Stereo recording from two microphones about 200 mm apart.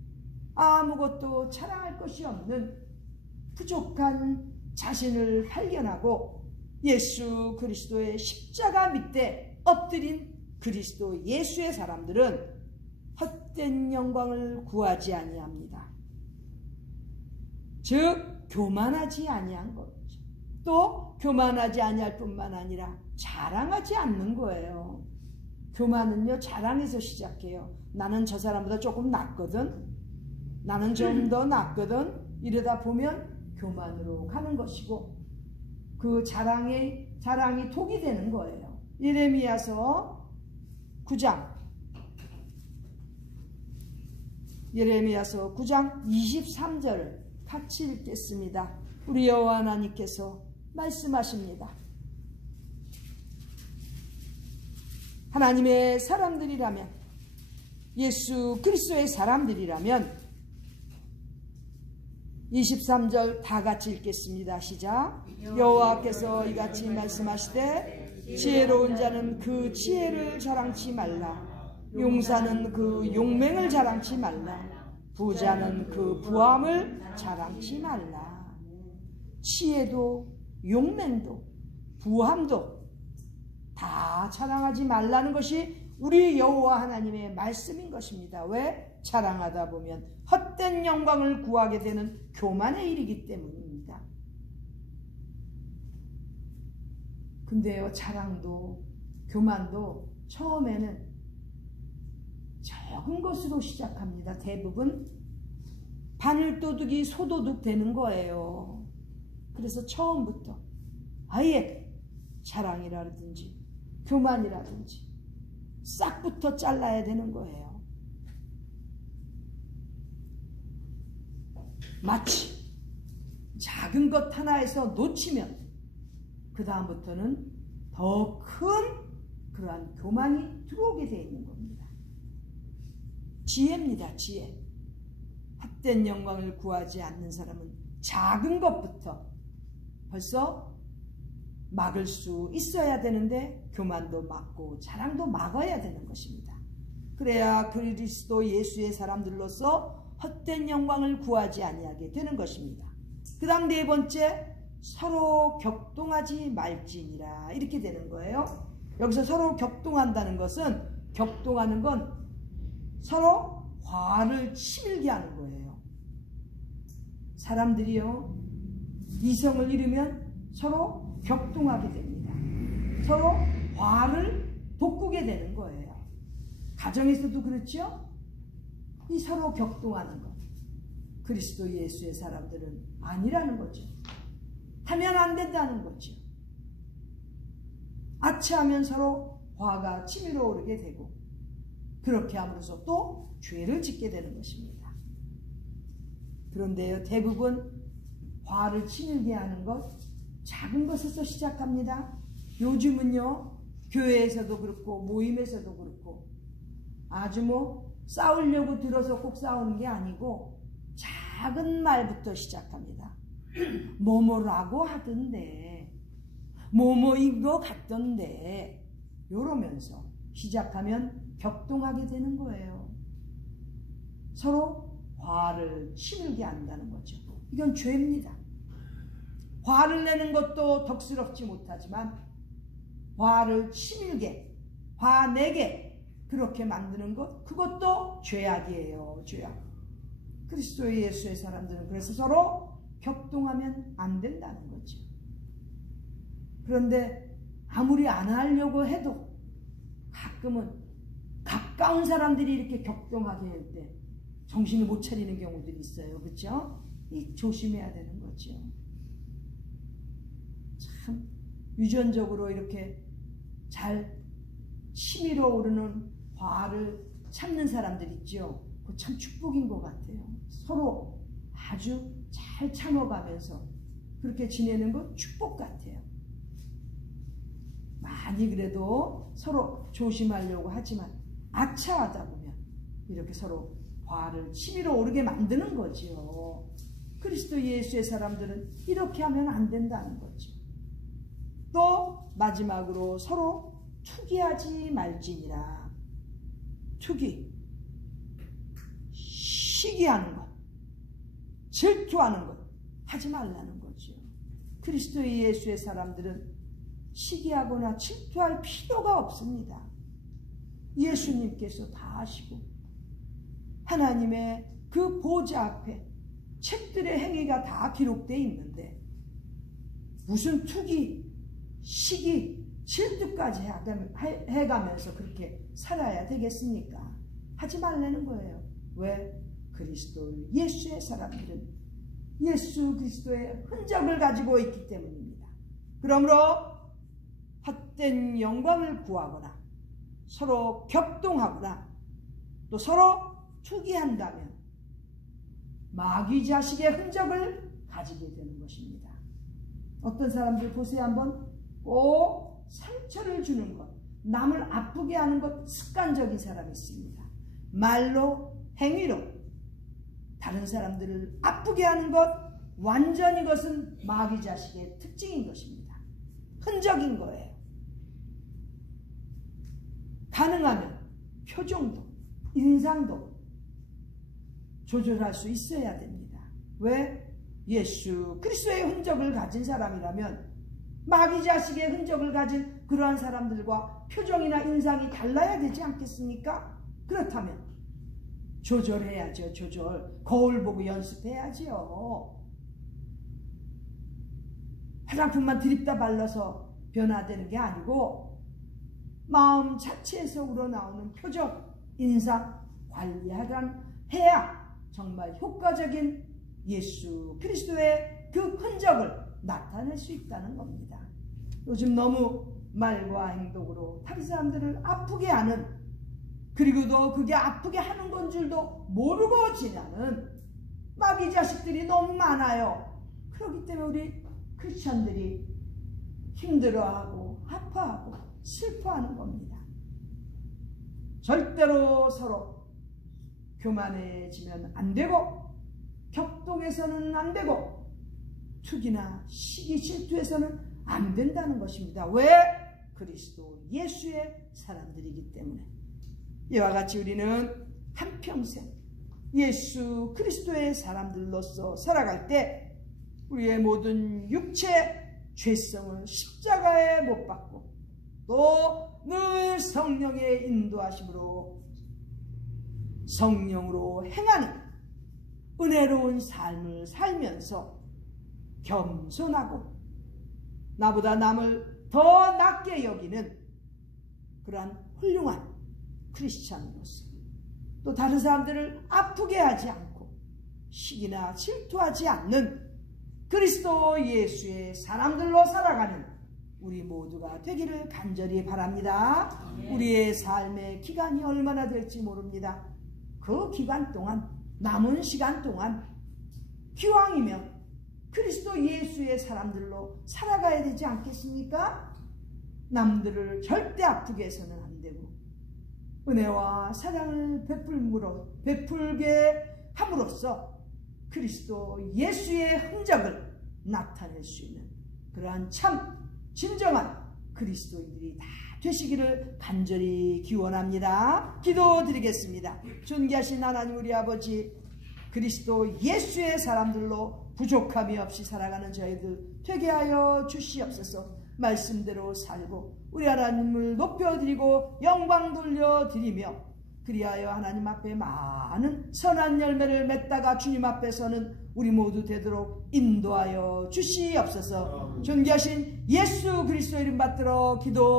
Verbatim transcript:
아무것도 자랑할 것이 없는 부족한 자신을 발견하고 예수 그리스도의 십자가 밑에 엎드린 그리스도 예수의 사람들은 헛된 영광을 구하지 아니합니다. 즉 교만하지 아니한 거죠. 또 교만하지 아니할 뿐만 아니라 자랑하지 않는 거예요. 교만은요, 자랑에서 시작해요. 나는 저 사람보다 조금 낫거든, 나는 좀 더 낫거든, 이러다 보면 교만으로 가는 것이고, 그 자랑이 자랑이 독이 되는 거예요. 예레미야서 구 장 예레미야서 구 장 이십삼 절을 같이 읽겠습니다. 우리 여호와 하나님께서 말씀하십니다. 하나님의 사람들이라면, 예수 그리스도의 사람들이라면, 이십삼 절 다 같이 읽겠습니다. 시작. 여호와께서 이같이 말씀하시되 지혜로운 자는 그 지혜를 자랑치 말라. 용사는 그 용맹을 자랑치 말라. 부자는 그 부함을 자랑치 말라. 지혜도 용맹도 부함도 다 자랑하지 말라는 것이 우리 여호와 하나님의 말씀인 것입니다. 왜? 자랑하다 보면 헛된 영광을 구하게 되는 교만의 일이기 때문입니다. 근데요, 자랑도 교만도 처음에는 적은 것으로 시작합니다. 대부분 바늘도둑이 소도둑 되는 거예요. 그래서 처음부터 아예 자랑이라든지 교만이라든지 싹부터 잘라야 되는 거예요. 마치 작은 것 하나에서 놓치면 그 다음부터는 더 큰 그러한 교만이 들어오게 되어 있는 겁니다. 지혜입니다. 지혜. 헛된 영광을 구하지 않는 사람은 작은 것부터 벌써 막을 수 있어야 되는데 교만도 막고 자랑도 막아야 되는 것입니다. 그래야 그리스도 예수의 사람들로서 헛된 영광을 구하지 아니하게 되는 것입니다. 그 다음 네 번째, 서로 격동하지 말지니라, 이렇게 되는 거예요. 여기서 서로 격동한다는 것은, 격동하는 건 서로 화를 치밀게 하는 거예요. 사람들이요, 이성을 잃으면 서로 격동하게 됩니다. 서로 화를 돋구게 되는 거예요. 가정에서도 그렇죠? 이 서로 격동하는 것, 그리스도 예수의 사람들은 아니라는 거죠. 하면 안 된다는 거죠. 아차하면 서로 화가 치밀어 오르게 되고, 그렇게 함으로써 또 죄를 짓게 되는 것입니다. 그런데요, 대부분 화를 치밀게 하는 것, 작은 것에서 시작합니다. 요즘은요, 교회에서도 그렇고 모임에서도 그렇고 아주 뭐 싸우려고 들어서 꼭 싸우는 게 아니고 작은 말부터 시작합니다. 뭐뭐라고 하던데, 뭐뭐인 것 같던데, 이러면서 시작하면 격동하게 되는 거예요. 서로 화를 치밀게 한다는 거죠. 이건 죄입니다. 화를 내는 것도 덕스럽지 못하지만 화를 치밀게, 화내게 그렇게 만드는 것, 그것도 죄악이에요. 죄악. 그리스도 예수의 사람들은 그래서 서로 격동하면 안 된다는 거죠. 그런데 아무리 안 하려고 해도 가끔은 가까운 사람들이 이렇게 격동하게 할 때 정신을 못 차리는 경우들이 있어요. 그렇죠? 이 조심해야 되는 거죠. 참 유전적으로 이렇게 잘 치밀어 오르는 화를 참는 사람들 있죠. 그거 참 축복인 것 같아요. 서로 아주 잘 참아가면서 그렇게 지내는 건 축복 같아요. 많이 그래도 서로 조심하려고 하지만 악차하다 보면 이렇게 서로 화를 치밀어 오르게 만드는 거지요. 그리스도 예수의 사람들은 이렇게 하면 안 된다는 거죠. 또 마지막으로 서로 투기하지 말지니라. 투기, 시기하는 것, 질투하는 것 하지 말라는 거죠. 그리스도 예수의 사람들은 시기하거나 질투할 필요가 없습니다. 예수님께서 다 아시고 하나님의 그 보좌 앞에 책들의 행위가 다 기록되어 있는데 무슨 투기, 시기, 질투까지 해가면서 그렇게 살아야 되겠습니까? 하지 말라는 거예요. 왜? 그리스도 예수의 사람들은 예수 그리스도의 흔적을 가지고 있기 때문입니다. 그러므로 헛된 영광을 구하거나 서로 격동하거나 또 서로 투기한다면 마귀 자식의 흔적을 가지게 되는 것입니다. 어떤 사람들 보세요. 한번 꼭 상처를 주는 것, 남을 아프게 하는 것 습관적인 사람이 있습니다. 말로, 행위로 다른 사람들을 아프게 하는 것, 완전히 이것은 마귀 자식의 특징인 것입니다. 흔적인 거예요. 가능하면 표정도, 인상도 조절할 수 있어야 됩니다. 왜? 예수 그리스도의 흔적을 가진 사람이라면 마귀 자식의 흔적을 가진 그러한 사람들과 표정이나 인상이 달라야 되지 않겠습니까? 그렇다면 조절해야죠. 조절. 거울 보고 연습해야지요. 화장품만 드립다 발라서 변화되는 게 아니고 마음 자체에서 우러나오는 표정, 인상 관리하란 해야 정말 효과적인 예수 그리스도의 그 흔적을 나타낼 수 있다는 겁니다. 요즘 너무 말과 행동으로 다른 사람들을 아프게 하는, 그리고도 그게 아프게 하는 건 줄도 모르고 지나는 마귀 자식들이 너무 많아요. 그렇기 때문에 우리 크리스천들이 힘들어하고 아파하고 슬퍼하는 겁니다. 절대로 서로 교만해지면 안 되고 격동해서는 안 되고 투기나 시기 질투해서는 안 된다는 것입니다. 왜? 그리스도 예수의 사람들이기 때문에. 이와 같이 우리는 한평생 예수 그리스도의 사람들로서 살아갈 때 우리의 모든 육체 죄성을 십자가에 못 박고 또 늘 성령의 인도하심으로 성령으로 행하는 은혜로운 삶을 살면서 겸손하고 나보다 남을 더 낮게 여기는 그러한 훌륭한 크리스찬으로서 또 다른 사람들을 아프게 하지 않고 시기나 질투하지 않는 그리스도 예수의 사람들로 살아가는 우리 모두가 되기를 간절히 바랍니다. 네. 우리의 삶의 기간이 얼마나 될지 모릅니다. 그 기간 동안, 남은 시간 동안 기왕이면 그리스도 예수의 사람들로 살아가야 되지 않겠습니까? 남들을 절대 아프게 해서는 안 되고 은혜와 사랑을 베풀므로, 베풀게 함으로써 그리스도 예수의 흔적을 나타낼 수 있는 그러한 참 진정한 그리스도인들이 다 되시기를 간절히 기원합니다. 기도드리겠습니다. 존귀하신 하나님 우리 아버지, 그리스도 예수의 사람들로 부족함이 없이 살아가는 저희들 되게 하여 주시옵소서. 말씀대로 살고 우리 하나님을 높여드리고 영광 돌려드리며 그리하여 하나님 앞에 많은 선한 열매를 맺다가 주님 앞에 서는 우리 모두 되도록 인도하여 주시옵소서. 존귀하신 예수 그리스도 이름 받들어 기도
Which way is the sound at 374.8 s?
40° right (ahead or behind).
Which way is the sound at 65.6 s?
30° right (ahead or behind).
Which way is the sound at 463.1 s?
35° right (ahead or behind).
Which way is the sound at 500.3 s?
40° right (ahead or behind).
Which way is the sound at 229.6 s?
40° right (ahead or behind).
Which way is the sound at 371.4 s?
40° right (ahead or behind).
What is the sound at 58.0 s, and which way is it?
A woman's voice, 25° right (ahead or behind).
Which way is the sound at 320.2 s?
35° right (ahead or behind).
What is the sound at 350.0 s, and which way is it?
A woman's voice, 40° right (ahead or behind).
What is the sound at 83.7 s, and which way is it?
A woman's voice, 30° right (ahead or behind).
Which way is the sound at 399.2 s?
40° right (ahead or behind).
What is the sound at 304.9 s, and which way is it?
A woman's voice, 35° right (ahead or behind).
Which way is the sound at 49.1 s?
30° right (ahead or behind).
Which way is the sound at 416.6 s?
40° right (ahead or behind).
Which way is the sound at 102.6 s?
40° right (ahead or behind).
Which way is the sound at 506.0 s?
40° right (ahead or behind).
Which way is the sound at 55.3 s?
30° right (ahead or behind).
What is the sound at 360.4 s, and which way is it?
A woman's voice, 40° right (ahead or behind).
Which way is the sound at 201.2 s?
40° right (ahead or behind).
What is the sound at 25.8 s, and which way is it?
A woman's voice, 35° right (ahead or behind).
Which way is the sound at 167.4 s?
40° right (ahead or behind).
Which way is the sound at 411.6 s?
40° right (ahead or behind).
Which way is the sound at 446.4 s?
40° right (ahead or behind).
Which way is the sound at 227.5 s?
40° right (ahead or behind).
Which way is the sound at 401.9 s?
40° right (ahead or behind).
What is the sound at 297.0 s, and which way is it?
A woman's voice, 35° right (ahead or behind).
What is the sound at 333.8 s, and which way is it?
A woman's voice, 40° right (ahead or behind).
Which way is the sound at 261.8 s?
35° right (ahead or behind).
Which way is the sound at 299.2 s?
35° right (ahead or behind).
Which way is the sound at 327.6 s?
40° right (ahead or behind).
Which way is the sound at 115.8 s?
35° right (ahead or behind).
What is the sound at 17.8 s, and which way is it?
A woman's voice, 35° right (ahead or behind).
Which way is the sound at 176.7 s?
40° right (ahead or behind).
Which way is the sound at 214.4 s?
35° right (ahead or behind).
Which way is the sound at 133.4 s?
35° right (ahead or behind).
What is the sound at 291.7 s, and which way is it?
A woman's voice, 35° right (ahead or behind).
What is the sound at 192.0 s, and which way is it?
A woman's voice, 40° right (ahead or behind).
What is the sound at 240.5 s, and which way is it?
A woman's voice, 40° right (ahead or behind).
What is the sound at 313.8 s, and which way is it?
A woman's voice, 35° right (ahead or behind).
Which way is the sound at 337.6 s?
35° right (ahead or behind).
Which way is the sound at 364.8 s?
40° right (ahead or behind).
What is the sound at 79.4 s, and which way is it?
A woman's voice, 30° right (ahead or behind).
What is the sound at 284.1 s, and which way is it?
A woman's voice, 35° right (ahead or behind).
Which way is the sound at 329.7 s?
40° right (ahead or behind).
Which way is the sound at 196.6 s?
35° right (ahead or behind).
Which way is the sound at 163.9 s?
35° right (ahead or behind).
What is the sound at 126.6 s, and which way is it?
A man's voice, 35° right (ahead or behind).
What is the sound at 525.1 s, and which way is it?
Speech, 40° right (ahead or behind).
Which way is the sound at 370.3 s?
35° right (ahead or behind).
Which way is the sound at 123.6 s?
40° right (ahead or behind).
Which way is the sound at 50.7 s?
30° right (ahead or behind).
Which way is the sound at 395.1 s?
40° right (ahead or behind).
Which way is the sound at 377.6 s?
40° right (ahead or behind).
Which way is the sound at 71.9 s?
30° right (ahead or behind).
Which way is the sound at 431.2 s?
40° right (ahead or behind).